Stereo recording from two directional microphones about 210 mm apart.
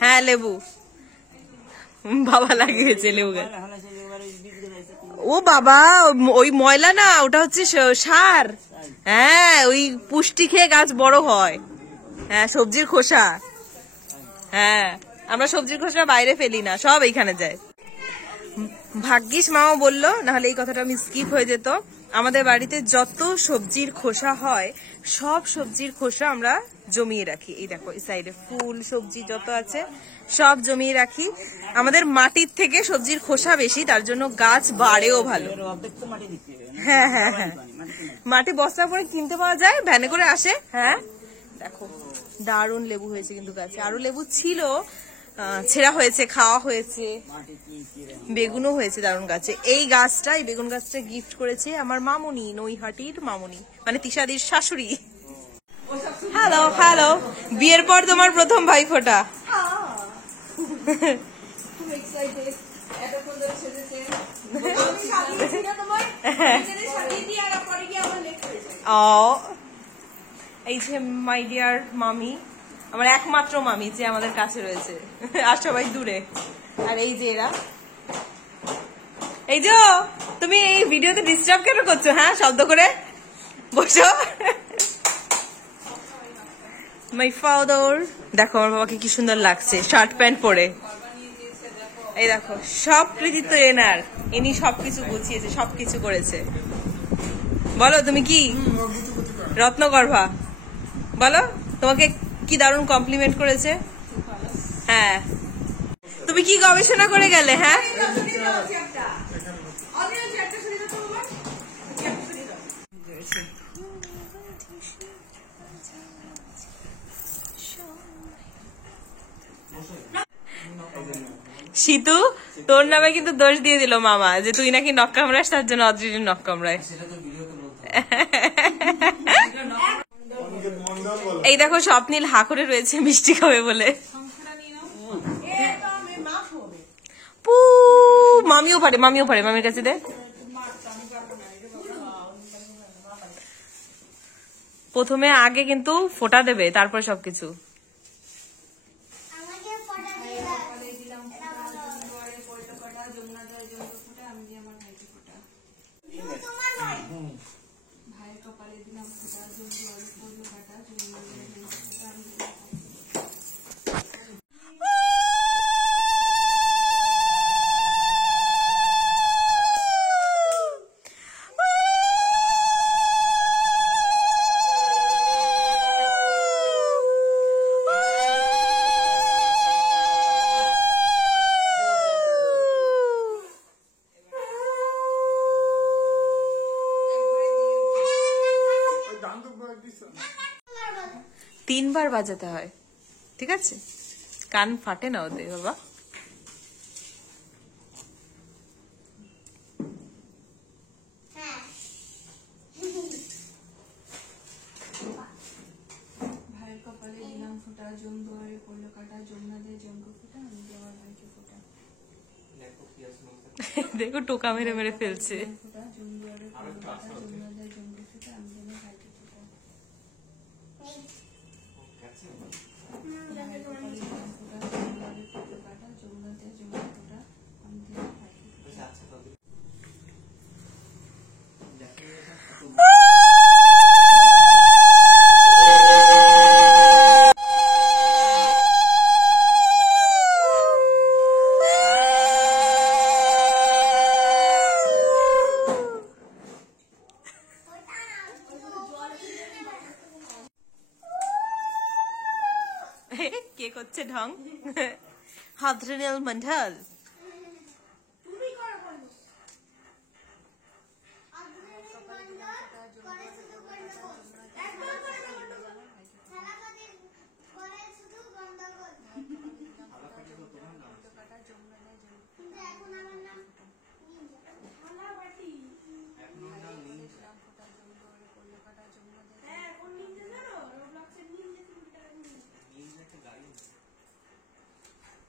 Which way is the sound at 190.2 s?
Centre (ahead or behind).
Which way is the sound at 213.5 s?
Centre (ahead or behind).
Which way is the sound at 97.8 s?
5° right (ahead or behind).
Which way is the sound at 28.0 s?
10° left (ahead or behind).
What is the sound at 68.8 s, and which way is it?
A woman's voice, centre (ahead or behind).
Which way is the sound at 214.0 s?
Centre (ahead or behind).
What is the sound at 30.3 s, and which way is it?
A woman's voice, 10° right (ahead or behind).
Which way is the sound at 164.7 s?
Centre (ahead or behind).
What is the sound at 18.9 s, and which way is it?
A woman's voice, centre (ahead or behind).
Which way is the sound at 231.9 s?
10° right (ahead or behind).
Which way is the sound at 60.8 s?
Centre (ahead or behind).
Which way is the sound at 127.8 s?
Centre (ahead or behind).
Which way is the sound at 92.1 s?
Centre (ahead or behind).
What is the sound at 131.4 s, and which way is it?
A woman's voice, centre (ahead or behind).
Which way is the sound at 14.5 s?
Centre (ahead or behind).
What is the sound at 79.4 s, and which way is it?
A woman's voice, 5° left (ahead or behind).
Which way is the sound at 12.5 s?
15° right (ahead or behind).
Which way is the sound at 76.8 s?
20° left (ahead or behind).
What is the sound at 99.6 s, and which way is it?
A woman's voice, centre (ahead or behind).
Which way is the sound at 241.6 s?
15° right (ahead or behind).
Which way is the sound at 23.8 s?
10° right (ahead or behind).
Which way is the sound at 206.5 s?
10° right (ahead or behind).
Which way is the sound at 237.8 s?
Centre (ahead or behind).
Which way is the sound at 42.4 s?
20° left (ahead or behind).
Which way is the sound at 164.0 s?
10° right (ahead or behind).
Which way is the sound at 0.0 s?
Centre (ahead or behind).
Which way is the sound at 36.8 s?
15° right (ahead or behind).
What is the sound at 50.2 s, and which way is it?
A woman's voice, 15° left (ahead or behind).